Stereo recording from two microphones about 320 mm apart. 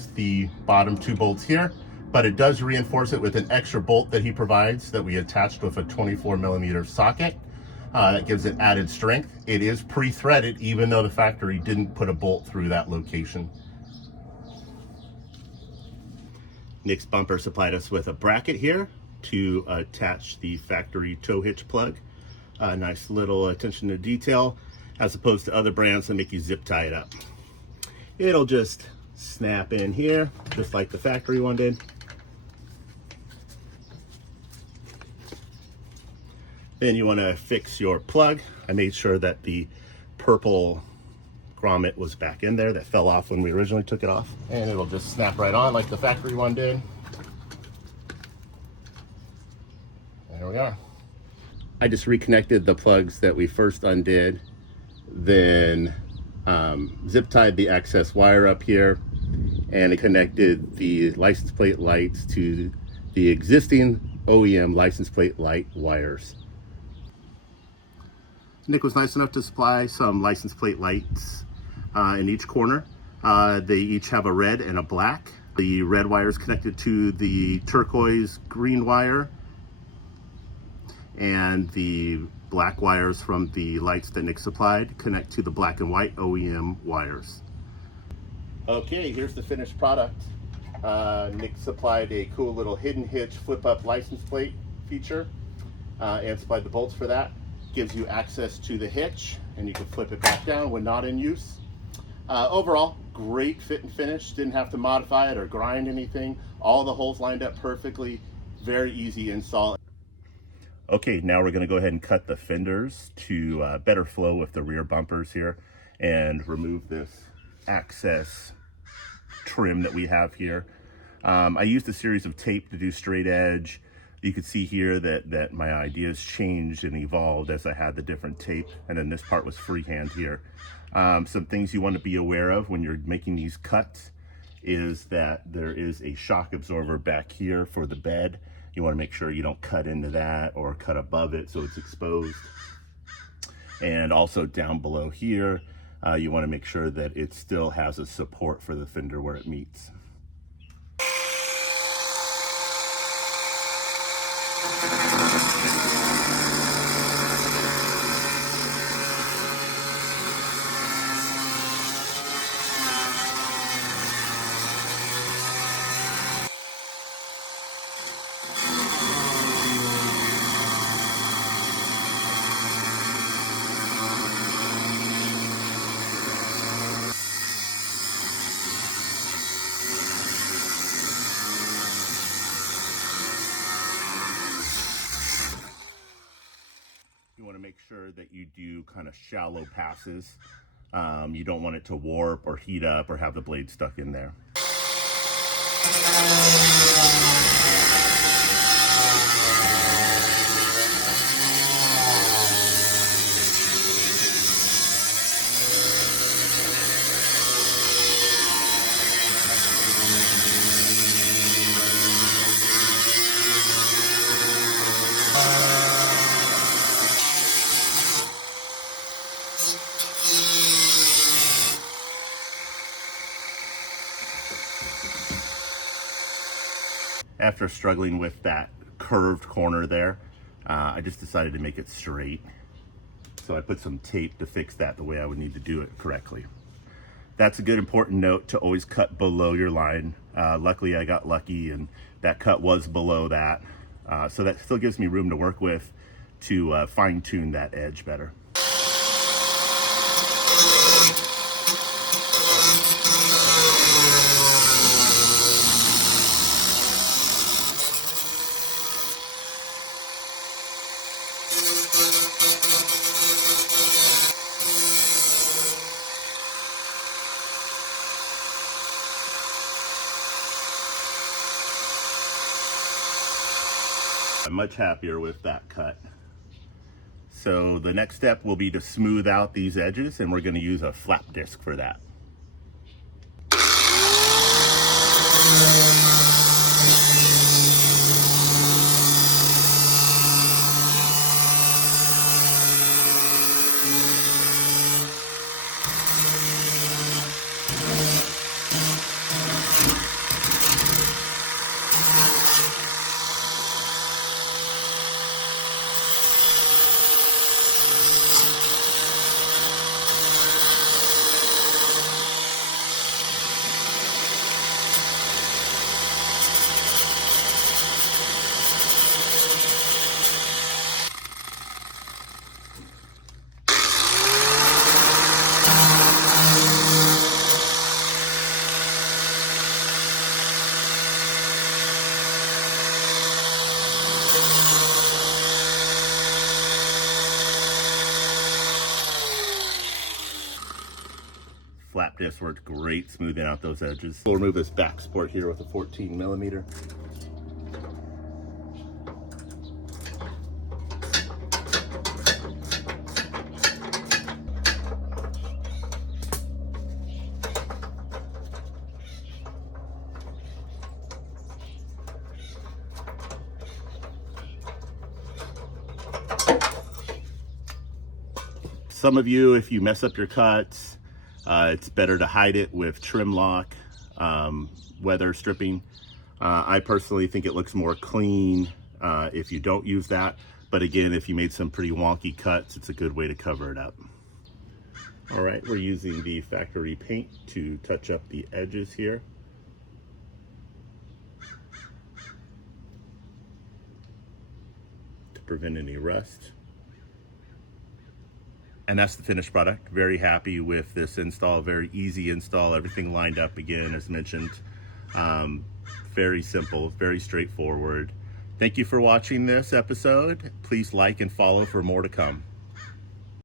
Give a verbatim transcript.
the bottom two bolts here, but it does reinforce it with an extra bolt that he provides that we attached with a twenty-four millimeter socket. Uh, that gives it added strength. It is pre-threaded, even though the factory didn't put a bolt through that location. Nick's Bumper supplied us with a bracket here to attach the factory tow hitch plug. A nice little attention to detail, as opposed to other brands that make you zip tie it up. It'll just snap in here, just like the factory one did. Then you want to fix your plug. I made sure that the purple grommet was back in there that fell off when we originally took it off. And it'll just snap right on like the factory one did. There we are. I just reconnected the plugs that we first undid, then um, zip tied the access wire up here, and it connected the license plate lights to the existing O E M license plate light wires. Nick was nice enough to supply some license plate lights uh, in each corner. Uh, they each have a red and a black. The red wire is connected to the turquoise green wire, and the black wires from the lights that Nick supplied connect to the black and white O E M wires. Okay, here's the finished product. Uh, Nick supplied a cool little hidden hitch flip up license plate feature uh, and supplied the bolts for that. Gives you access to the hitch, and you can flip it back down when not in use. Uh, overall, great fit and finish. Didn't have to modify it or grind anything. All the holes lined up perfectly. Very easy install. Okay, now we're going to go ahead and cut the fenders to uh, better flow with the rear bumpers here, and remove this access trim that we have here. Um, I used a series of tape to do straight edge. You can see here that, that my ideas changed and evolved as I had the different tape, and then this part was freehand here. Um, some things you want to be aware of when you're making these cuts is that there is a shock absorber back here for the bed. You want to make sure you don't cut into that or cut above it so it's exposed. And also down below here, uh, you want to make sure that it still has a support for the fender where it meets. You want to make sure that you do kind of shallow passes. Um, you don't want it to warp or heat up or have the blade stuck in there. After struggling with that curved corner there, uh, I just decided to make it straight. So I put some tape to fix that the way I would need to do it correctly. That's a good important note, to always cut below your line. Uh, luckily I got lucky and that cut was below that. Uh, so that still gives me room to work with to uh, fine tune that edge better. I'm much happier with that cut. So the next step will be to smooth out these edges, and we're going to use a flap disc for that. Flap disc worked great smoothing out those edges. We'll remove this back support here with a fourteen millimeter. Some of you, if you mess up your cuts, Uh, it's better to hide it with trim lock, um, weather stripping. Uh, I personally think it looks more clean uh, if you don't use that. But again, if you made some pretty wonky cuts, it's a good way to cover it up. All right, we're using the factory paint to touch up the edges here. To prevent any rust. And that's the finished product. Very happy with this install, very easy install, everything lined up again, as mentioned. Um, very simple, very straightforward. Thank you for watching this episode. Please like and follow for more to come.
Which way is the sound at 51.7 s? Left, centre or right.
Right.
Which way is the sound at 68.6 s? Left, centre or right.
Centre.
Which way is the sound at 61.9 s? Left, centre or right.
Right.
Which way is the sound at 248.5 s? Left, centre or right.
Centre.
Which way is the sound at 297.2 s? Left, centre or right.
Centre.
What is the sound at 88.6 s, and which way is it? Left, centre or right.
Speech, centre.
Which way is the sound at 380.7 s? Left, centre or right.
Right.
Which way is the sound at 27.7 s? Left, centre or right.
Right.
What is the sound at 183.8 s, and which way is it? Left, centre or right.
Music, centre.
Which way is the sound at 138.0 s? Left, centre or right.
Right.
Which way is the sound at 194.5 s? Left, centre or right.
Centre.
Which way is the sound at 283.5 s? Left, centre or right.
Centre.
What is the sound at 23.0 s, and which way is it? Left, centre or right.
Speech, right.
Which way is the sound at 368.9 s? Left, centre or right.
Right.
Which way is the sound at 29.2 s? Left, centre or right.
Right.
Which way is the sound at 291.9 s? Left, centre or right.
Centre.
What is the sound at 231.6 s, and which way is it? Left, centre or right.
Speech, right.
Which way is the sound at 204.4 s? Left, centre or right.
Centre.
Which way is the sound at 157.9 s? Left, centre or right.
Centre.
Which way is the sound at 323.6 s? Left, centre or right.
Centre.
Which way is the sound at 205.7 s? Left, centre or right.
Centre.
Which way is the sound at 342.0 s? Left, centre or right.
Right.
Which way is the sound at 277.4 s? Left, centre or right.
Right.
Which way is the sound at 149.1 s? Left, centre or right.
Right.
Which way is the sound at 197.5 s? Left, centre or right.
Centre.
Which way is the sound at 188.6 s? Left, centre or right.
Right.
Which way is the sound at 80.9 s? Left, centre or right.
Centre.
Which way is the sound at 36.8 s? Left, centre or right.
Right.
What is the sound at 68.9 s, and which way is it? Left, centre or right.
Speech, centre.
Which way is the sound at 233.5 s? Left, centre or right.
Right.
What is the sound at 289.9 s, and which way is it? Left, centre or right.
Helicopter, centre.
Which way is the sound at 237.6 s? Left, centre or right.
Right.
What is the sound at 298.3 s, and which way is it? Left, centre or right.
Music, centre.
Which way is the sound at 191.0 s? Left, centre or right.
Right.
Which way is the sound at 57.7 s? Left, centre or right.
Right.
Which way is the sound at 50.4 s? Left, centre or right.
Centre.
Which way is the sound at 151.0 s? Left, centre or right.
Right.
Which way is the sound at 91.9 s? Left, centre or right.
Centre.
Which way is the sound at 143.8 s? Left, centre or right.
Right.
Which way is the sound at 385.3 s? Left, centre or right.
Right.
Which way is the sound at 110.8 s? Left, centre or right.
Right.